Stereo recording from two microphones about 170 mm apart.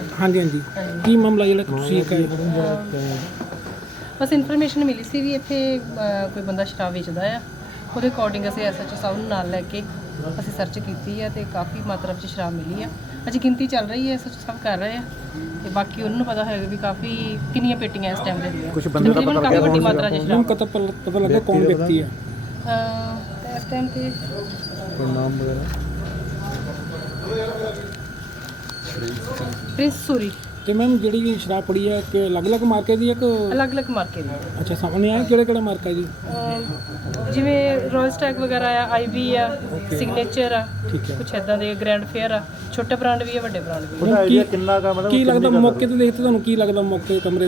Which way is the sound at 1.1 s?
30° right (ahead or behind).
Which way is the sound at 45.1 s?
40° right (ahead or behind).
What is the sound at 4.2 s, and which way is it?
A woman's voice, 5° right (ahead or behind).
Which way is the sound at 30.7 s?
30° right (ahead or behind).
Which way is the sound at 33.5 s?
5° right (ahead or behind).